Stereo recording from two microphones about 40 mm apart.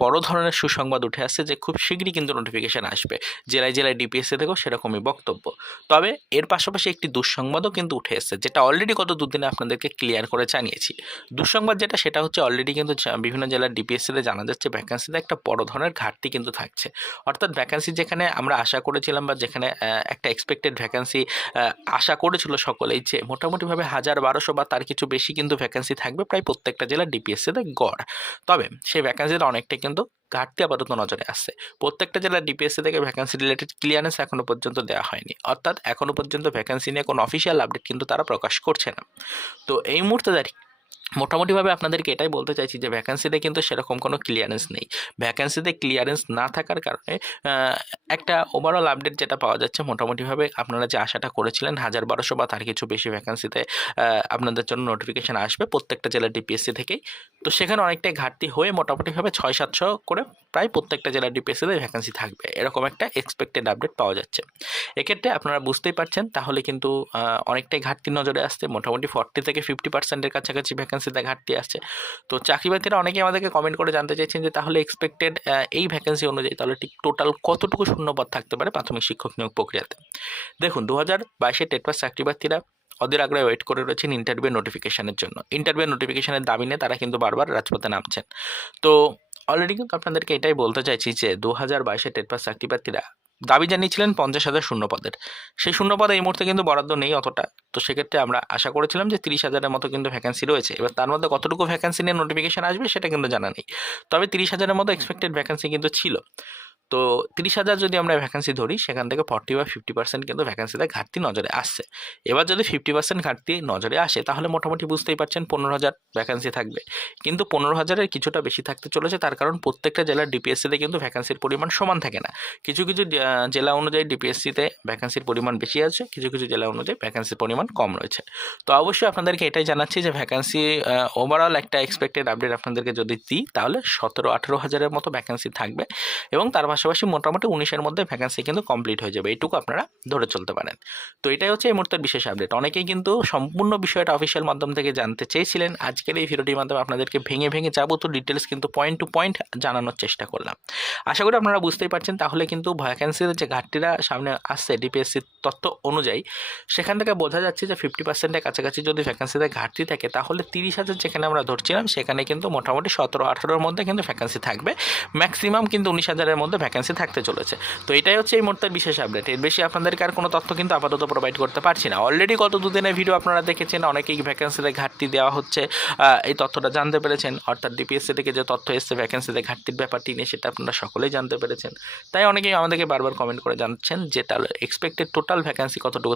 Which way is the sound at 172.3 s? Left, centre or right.
Right.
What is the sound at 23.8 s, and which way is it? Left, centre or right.
Speech, right.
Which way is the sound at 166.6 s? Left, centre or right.
Centre.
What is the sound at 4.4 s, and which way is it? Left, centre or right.
Speech, right.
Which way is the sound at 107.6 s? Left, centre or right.
Right.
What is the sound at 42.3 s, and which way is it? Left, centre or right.
Speech, right.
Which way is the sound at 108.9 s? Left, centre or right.
Right.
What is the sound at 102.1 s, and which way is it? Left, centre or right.
Speech, right.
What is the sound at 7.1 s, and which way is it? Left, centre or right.
Speech, centre.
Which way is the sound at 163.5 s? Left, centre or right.
Right.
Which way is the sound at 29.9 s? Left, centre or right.
Right.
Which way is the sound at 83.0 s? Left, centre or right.
Right.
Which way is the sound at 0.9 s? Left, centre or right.
Centre.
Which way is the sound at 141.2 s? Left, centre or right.
Right.